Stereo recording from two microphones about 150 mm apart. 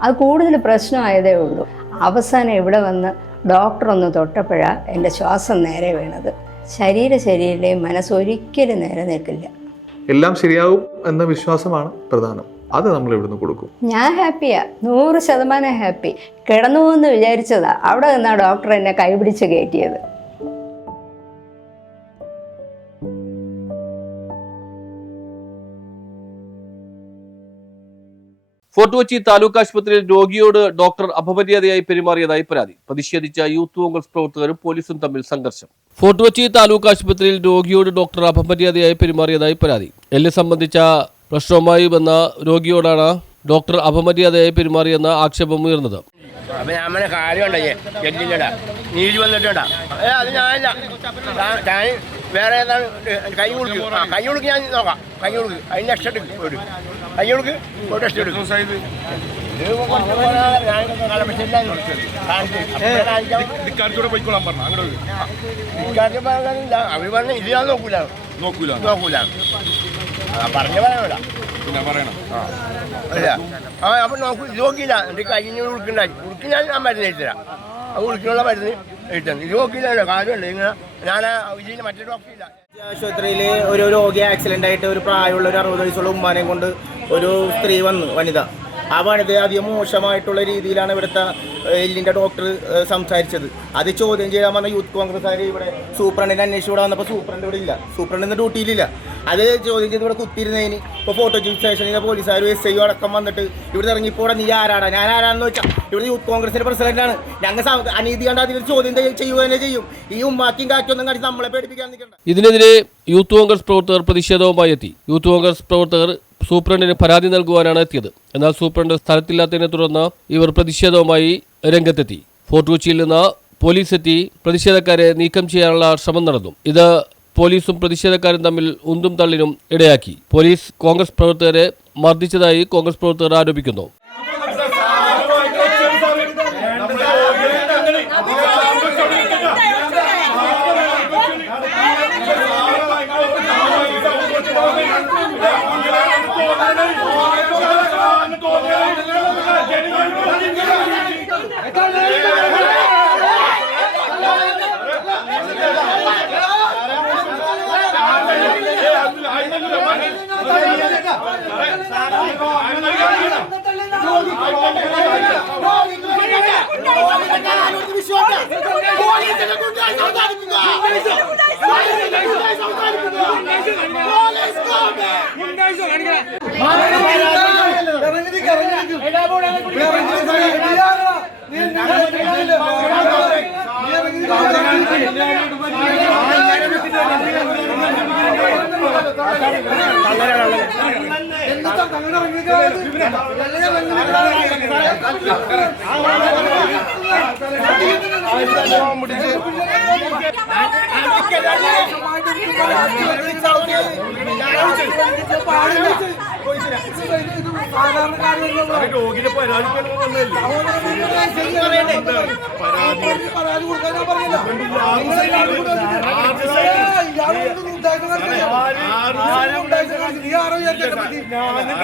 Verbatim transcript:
അത് കൂടുതൽ പ്രശ്നമായതേ ഉള്ളൂ. അവസാനം ഇവിടെ വന്ന് ഡോക്ടറൊന്ന് തൊട്ടപ്പോഴാണ് എൻ്റെ ശ്വാസം നേരെ വീണത്. ശരീര ശരീരയും മനസ്സൊരിക്കലും നേരെ നിൽക്കില്ല. എല്ലാം ശരിയാവും എന്ന വിശ്വാസമാണ് പ്രധാനം. അത് നമ്മൾ ഇവിടുന്ന് കൊടുക്കും. ഞാൻ ഹാപ്പിയാ, നൂറ് ശതമാനം ഹാപ്പി. കിടന്നു എന്ന് വിചാരിച്ചതാ, അവിടെ നിന്നാ ഡോക്ടർ എന്നെ കൈപിടിച്ച് കയറ്റിയത്. ഫോർട്ട് കൊച്ചി താലൂക്ക് ആശുപത്രിയിൽ രോഗിയോട് ഡോക്ടർ അപമര്യാദയായി പെരുമാറിയതായി പരാതി. പ്രതിഷേധിച്ച യൂത്ത് കോൺഗ്രസ് പ്രവർത്തകരും പോലീസും തമ്മിൽ സംഘർഷം. ഫോർട്ട് കൊച്ചി താലൂക്ക് ആശുപത്രിയിൽ രോഗിയോട് ഡോക്ടർ അപമര്യാദയായി പെരുമാറിയതായി പരാതി. എല്ല് സംബന്ധിച്ച പ്രശ്നവുമായി വന്ന രോഗിയോടാണ് ഡോക്ടർ അപമര്യാദയായി പെരുമാറിയെന്ന ആക്ഷേപം ഉയർന്നത്. അപ്പൊ നമ്മളെ കാര്യമുണ്ടേ നീതി വന്നിട്ടുണ്ടാ അത് ഞാനില്ല, ഞാൻ വേറെ ഏതാണ് കൈ കൊടുക്കും. കൈ കൊടുക്ക് ഞാൻ നോക്കാം. കൈ കൊടുക്ക്, അതിന് എക്സ്ട്രാ എടുക്കും. ഒരു കൈ കൊടുക്ക്, ഒരു എക്സ്ട്രാ എടുക്കും. അവർ പറഞ്ഞ ഇത് ഞാൻ നോക്കൂല നോക്കൂല നോക്കൂല പറഞ്ഞ പറയാനില്ല. ആ അപ്പൊ നോക്കൂ, ഇത് നോക്കിയില്ല. എന്റെ കൈയിന് ഉടുക്കുണ്ടായി. ഉടുക്കി ഞാൻ ആ മരുന്ന് എഴുതരാം. ആ ഉടുക്കിനുള്ള മരുന്ന് എഴുതുന്നു. ഇത് നോക്കിയില്ല. കാര്യമുണ്ട് ഇങ്ങനെ. ഞാൻ ഇതിന് മറ്റേ ഡോക്ടറില്ല. ആശുപത്രിയിൽ ഒരു രോഗി ആക്സിഡന്റ് ആയിട്ട് ഒരു പ്രായമുള്ള ഒരു അറുപത് വയസ്സുള്ള ഉമ്മാനെയും കൊണ്ട് ഒരു സ്ത്രീ വന്നു, വനിത. ആ വനിത അധികം മോശമായിട്ടുള്ള രീതിയിലാണ് ഇവിടുത്തെ എല്ലിൻ്റെ ഡോക്ടർ സംസാരിച്ചത്. അത് ചോദ്യം ചെയ്യാൻ വന്ന യൂത്ത് കോൺഗ്രസ്സുകാർ ഇവിടെ സൂപ്രണ്ടിനെ അന്വേഷിച്ച് ഇവിടെ വന്നപ്പോൾ സൂപ്രണ്ട് ഇവിടെ ഇല്ല. സൂപ്രണ്ടിൻ്റെ ഡ്യൂട്ടിയിലില്ല. അത് ചോദ്യം ചെയ്ത് ഇവിടെ കുത്തിയിരുന്നതിന് ഇപ്പോൾ ഫോർട്ട് കൊച്ചി സ്റ്റേഷനിലെ പോലീസുകാരും എസ് ഐ അടക്കം വന്നിട്ട് ഇവിടെ ഇറങ്ങിപ്പോടെ നീ ആരാടാ ഞാൻ ആരാണെന്ന് വെച്ചാൽ ഇവിടെ യൂത്ത് കോൺഗ്രസിൻ്റെ പ്രസിഡന്റാണ്. ഞങ്ങൾ അനീതി കണ്ടാൽ അതിൽ ചോദ്യം ചെയ്യുക തന്നെ ചെയ്യും. ഈ ഉമ്മാക്കിയും കാറ്റൊന്നും കാണിച്ച് നമ്മളെ പേടിപ്പിക്കാൻ നിൽക്കണ്ട. ഇതിനെതിരെ യൂത്ത് കോൺഗ്രസ് പ്രവർത്തകർ പ്രതിഷേധവുമായി എത്തി. യൂത്ത് കോൺഗ്രസ് പ്രവർത്തകർ സൂപ്രണ്ടിന് പരാതി നൽകുവാനാണ് എത്തിയത്. എന്നാൽ സൂപ്രണ്ട് സ്ഥലത്തില്ലാത്തതിനെ തുടർന്ന് ഇവർ പ്രതിഷേധവുമായി രംഗത്തെത്തി. ഫോർട്ട് കൊച്ചിയിൽ നിന്ന് പോലീസ് എത്തി പ്രതിഷേധക്കാരെ നീക്കം ചെയ്യാനുള്ള ശ്രമം നടന്നു. ഇത് പോലീസും പ്രതിഷേധക്കാരും തമ്മിൽ ഉന്തും തള്ളിനും ഇടയാക്കി. പോലീസ് കോൺഗ്രസ് പ്രവർത്തകരെ മർദ്ദിച്ചതായി കോൺഗ്രസ് പ്രവർത്തകർ ആരോപിക്കുന്നു. രോഗിനെ പരാതിക്കാൻ വന്നല്ലേ പരാതി കൊടുക്കാനാ പറഞ്ഞില്ല.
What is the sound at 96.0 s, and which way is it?
Speech, 15° left (ahead or behind).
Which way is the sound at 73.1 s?
5° left (ahead or behind).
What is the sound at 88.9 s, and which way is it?
A man's voice, 10° left (ahead or behind).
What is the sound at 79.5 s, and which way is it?
Speech, 15° left (ahead or behind).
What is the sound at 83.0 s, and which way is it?
Speech, 10° left (ahead or behind).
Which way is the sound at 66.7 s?
Centre (ahead or behind).